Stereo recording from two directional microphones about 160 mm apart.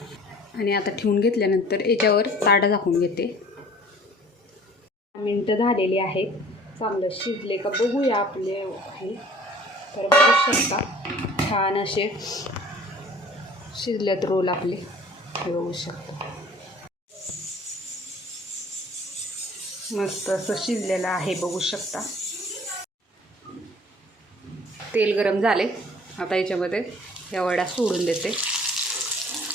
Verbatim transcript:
आणि आता ठेवून घेतल्यानंतर याच्यावर ताट झाकून घेते. मिनटं झालेली आहेत. चांगलं शिजले का बघूया आपले आहे. तर बघू शकता छान असे शिजल्यात रोल आपले, हे बघू शकता. मस्त असं शिजलेलं आहे, बघू शकता. तेल गरम झाले. आता याच्यामध्ये या वड्या सोडून देते.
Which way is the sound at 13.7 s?
30° left (ahead or behind).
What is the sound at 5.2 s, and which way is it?
A woman's voice, 35° left (ahead or behind).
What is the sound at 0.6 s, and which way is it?
Speech, 80° left.